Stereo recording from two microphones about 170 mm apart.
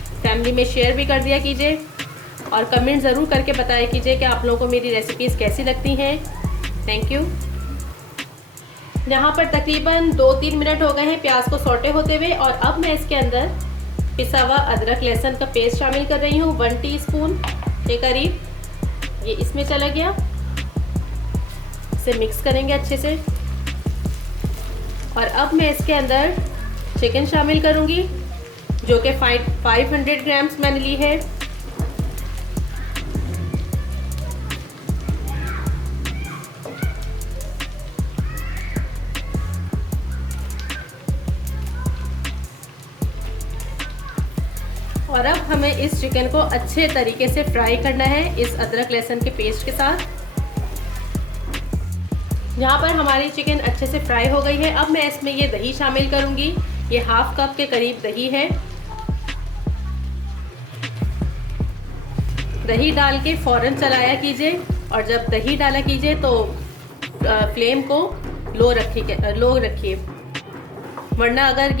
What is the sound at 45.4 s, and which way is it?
A woman's voice, 60° left (ahead or behind).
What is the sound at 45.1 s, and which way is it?
Music, 55° left (ahead or behind).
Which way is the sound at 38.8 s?
Centre (ahead or behind).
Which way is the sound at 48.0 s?
60° left (ahead or behind).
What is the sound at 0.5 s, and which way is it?
A woman's voice, 50° left (ahead or behind).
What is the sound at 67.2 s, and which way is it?
Speech, 55° left (ahead or behind).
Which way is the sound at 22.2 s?
45° left (ahead or behind).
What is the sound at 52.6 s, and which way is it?
Speech, 30° left (ahead or behind).